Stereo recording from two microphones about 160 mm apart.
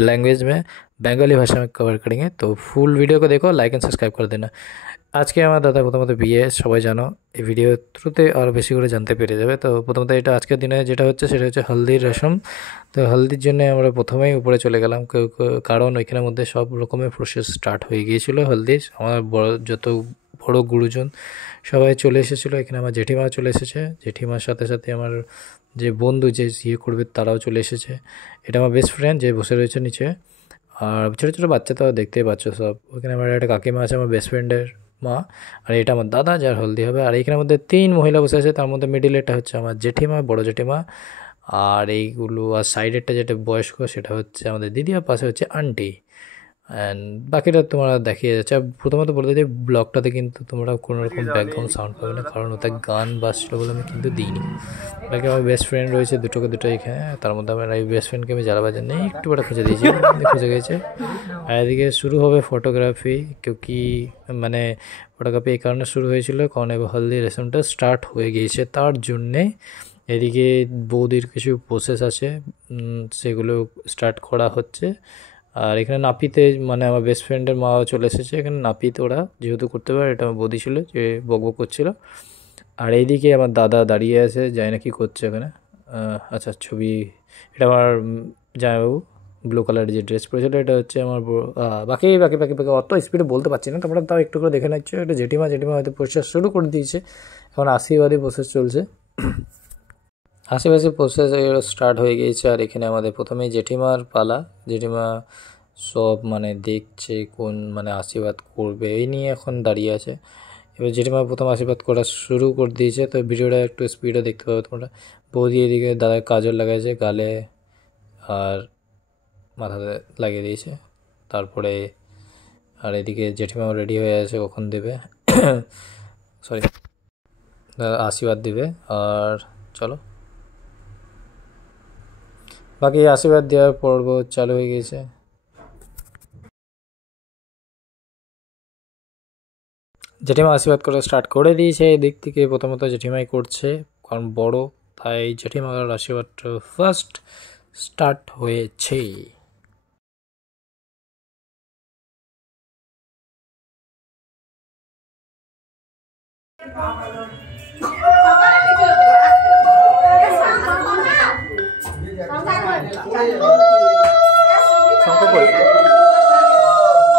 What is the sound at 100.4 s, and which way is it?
Speech, 35° left (ahead or behind).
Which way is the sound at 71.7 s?
50° left (ahead or behind).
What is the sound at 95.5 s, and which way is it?
Speech, 15° left (ahead or behind).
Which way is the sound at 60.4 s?
50° left (ahead or behind).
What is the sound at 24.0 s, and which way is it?
Speech, 60° left (ahead or behind).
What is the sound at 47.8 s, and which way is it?
Speech, 55° left (ahead or behind).